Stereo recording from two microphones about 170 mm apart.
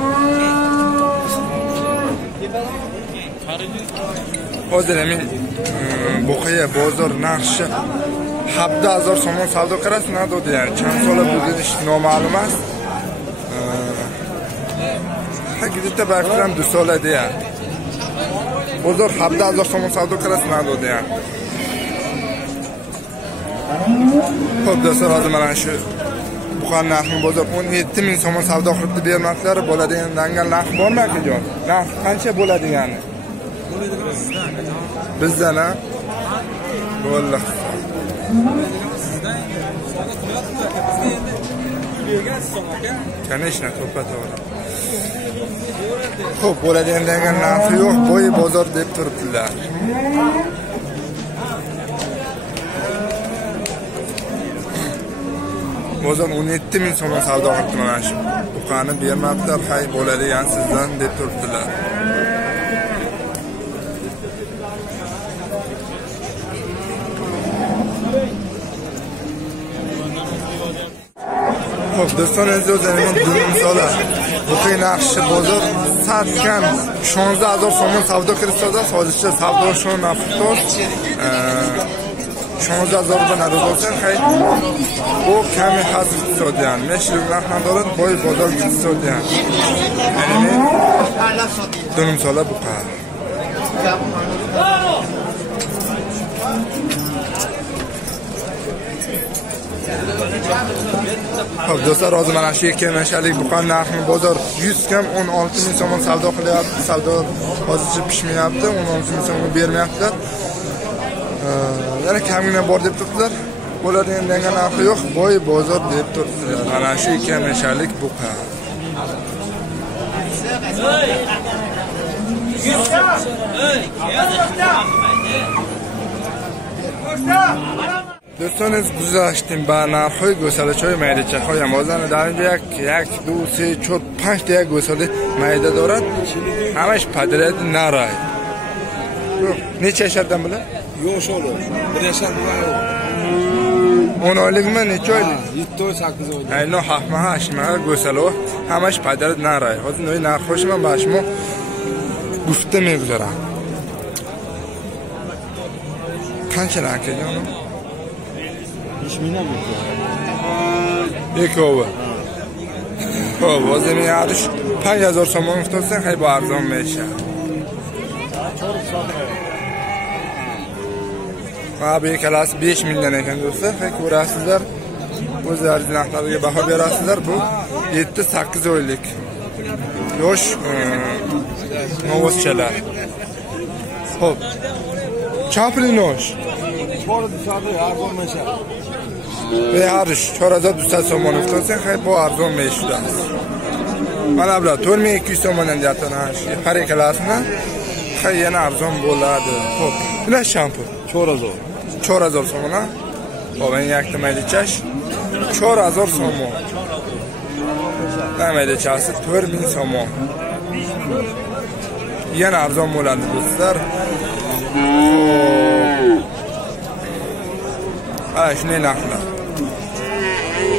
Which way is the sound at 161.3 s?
Centre (ahead or behind).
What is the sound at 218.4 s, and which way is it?
Speech, centre (ahead or behind).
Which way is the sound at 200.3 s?
5° left (ahead or behind).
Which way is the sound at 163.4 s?
Centre (ahead or behind).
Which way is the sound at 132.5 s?
5° left (ahead or behind).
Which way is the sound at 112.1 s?
Centre (ahead or behind).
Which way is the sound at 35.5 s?
5° right (ahead or behind).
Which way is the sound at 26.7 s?
Centre (ahead or behind).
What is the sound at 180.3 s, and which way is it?
Speech, centre (ahead or behind).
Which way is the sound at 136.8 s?
Centre (ahead or behind).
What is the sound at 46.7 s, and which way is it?
Speech, centre (ahead or behind).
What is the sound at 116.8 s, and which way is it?
A man's voice, centre (ahead or behind).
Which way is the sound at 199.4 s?
55° left (ahead or behind).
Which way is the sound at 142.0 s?
75° left (ahead or behind).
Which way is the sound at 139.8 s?
15° left (ahead or behind).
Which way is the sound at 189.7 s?
Centre (ahead or behind).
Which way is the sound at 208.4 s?
Centre (ahead or behind).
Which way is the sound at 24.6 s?
Centre (ahead or behind).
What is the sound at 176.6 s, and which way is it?
Speech, centre (ahead or behind).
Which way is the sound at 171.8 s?
Centre (ahead or behind).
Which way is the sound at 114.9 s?
Centre (ahead or behind).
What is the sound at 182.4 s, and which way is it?
Speech, 5° left (ahead or behind).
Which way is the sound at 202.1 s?
Centre (ahead or behind).